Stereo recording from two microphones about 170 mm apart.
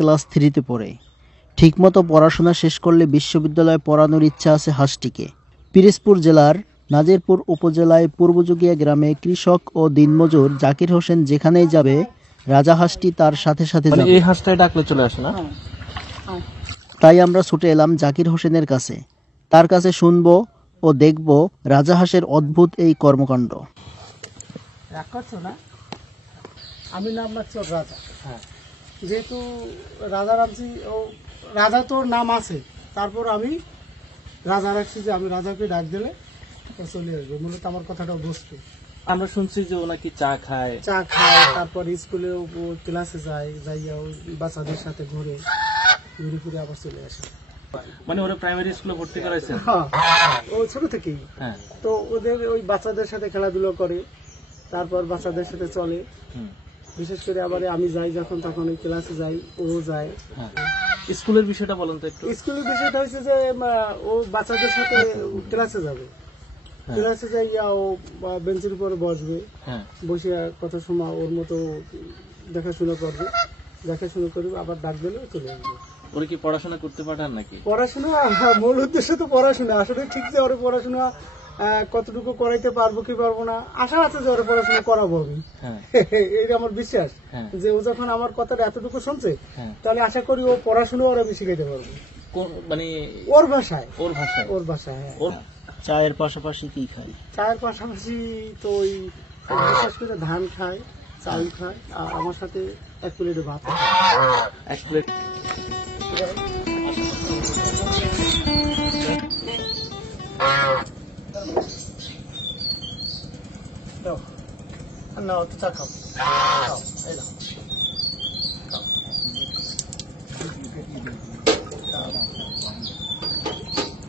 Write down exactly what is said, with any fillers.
Class থ্রিতে পড়ে। ঠিকমতো পড়াশোনা শেষ করলে বিশ্ববিদ্যালয়ে পড়ানোর ইচ্ছা আছে হাঁসটিকে। পিরোজপুর জেলার নাজিরপুর উপজেলায় পূর্বযুগিয়া গ্রামে কৃষক ও দিনমজুর জাকির হোসেন যেখানেই যাবে রাজা হাঁসটি তার সাথে সাথে যাবে। এই হাঁসটাই ডাকলে চলে আসে না? তাই আমরা ছুটে এলাম জাকির হোসেনের কাছে। তার কাছে শুনবো ও দেখব রাজা হাঁসের অদ্ভুত এই কর্মকাণ্ড। আমি নাম রাখছি ওর রাজা। হ্যাঁ, যেহেতু রাজা রাখছি, ও রাজা তোর নাম আছে, তারপর আমি রাজা রাখছি যে আমি রাজাকে ডাক দিলে চলে আসবে। মূলত আমার কথাটা বুঝতো। আমরা শুনছি যে ও নাকি চা খায় চা খায় তারপর স্কুলে ক্লাসে যায়, যাইয়া বাচ্চাদের সাথে ঘুরে ঘুরে ফিরে আবার চলে আসে। মানে ওরা প্রাইমারি স্কুলে ভর্তি করাইছে? হ্যাঁ, ও ছোট থেকেই। হ্যাঁ, তো ওদের ওই বাচ্চাদের সাথে খেলাধুলা করে, তারপর বাচ্চাদের সাথে চলে। বিশেষ করে আবার আমি যাই যখন, তখন ওই ক্লাসে যাই, ও যায়। স্কুলের বিষয়টা বলেন তো একটু। স্কুলের বিষয়টা হচ্ছে যে ও বাচ্চাদের সাথে ক্লাসে যাবে, ক্লাসে যাইয়া ও বেঞ্চের উপরে বসবে, বসে কত সময় ওর মতো দেখাশোনা করবে, দেখাশোনা করবে, আবার ডাক দিলে চলে আসবে। ওরা কি পড়াশোনা করতে পাঠান নাকি? পড়াশোনা মূল উদ্দেশ্য তো পড়াশোনা। আসলে ঠিক যে ওরা পড়াশোনা কতটুকু করাইতে পারবো কি পারবো না, আশা আছে যে ওরা পড়াশোনা করাবো আমি। এইটা আমার বিশ্বাস যে ও যখন আমার কথাটা এতটুকু শুনছে, তাহলে আশা করি ও পড়াশোনা ওরা আমি শিখাইতে পারবো, মানে ওর ভাষায়। ওর ভাষায় ওর ভাষায় হ্যাঁ। চায়ের পাশাপাশি কি খায়? চায়ের পাশাপাশি তো ওই বিশেষ করে ধান খায়, চাল খায়, আর আমার সাথে এক প্লেট ভাত খায়। এক প্লেট না, চা খাও।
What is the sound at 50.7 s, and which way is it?
A man's voice, 15° left (ahead or behind).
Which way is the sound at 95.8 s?
35° left (ahead or behind).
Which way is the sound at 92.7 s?
25° left (ahead or behind).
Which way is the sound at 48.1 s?
20° left (ahead or behind).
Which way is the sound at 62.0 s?
20° left (ahead or behind).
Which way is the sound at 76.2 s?
25° left (ahead or behind).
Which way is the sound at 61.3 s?
20° left (ahead or behind).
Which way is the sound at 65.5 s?
20° left (ahead or behind).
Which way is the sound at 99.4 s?
25° left (ahead or behind).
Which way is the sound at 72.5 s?
15° left (ahead or behind).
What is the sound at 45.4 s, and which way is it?
Goose, 25° left (ahead or behind).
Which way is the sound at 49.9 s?
Centre (ahead or behind).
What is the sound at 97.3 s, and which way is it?
A man's voice, 15° left (ahead or behind).